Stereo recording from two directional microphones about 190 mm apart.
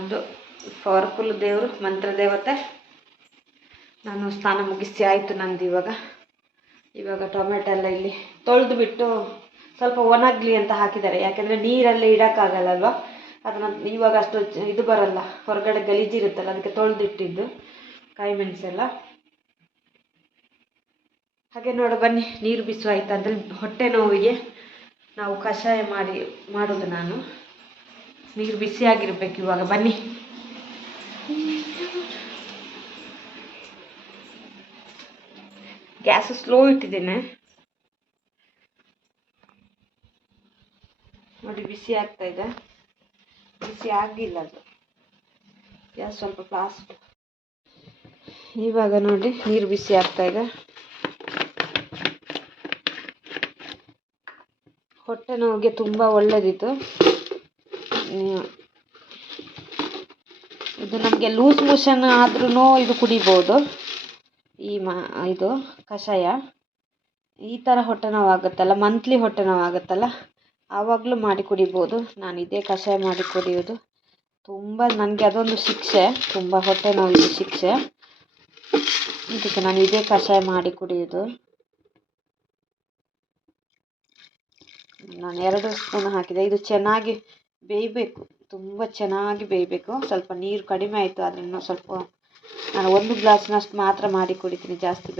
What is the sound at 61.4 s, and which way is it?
Speech, 25° right (ahead or behind).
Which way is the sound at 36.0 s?
10° left (ahead or behind).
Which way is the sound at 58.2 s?
5° right (ahead or behind).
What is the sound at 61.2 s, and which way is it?
Speech, 5° right (ahead or behind).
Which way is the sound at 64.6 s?
5° right (ahead or behind).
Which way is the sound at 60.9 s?
20° right (ahead or behind).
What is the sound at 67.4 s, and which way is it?
Speech, 10° right (ahead or behind).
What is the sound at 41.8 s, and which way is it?
A woman's voice, 25° right (ahead or behind).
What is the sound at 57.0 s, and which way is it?
Crushing, 25° right (ahead or behind).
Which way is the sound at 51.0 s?
Centre (ahead or behind).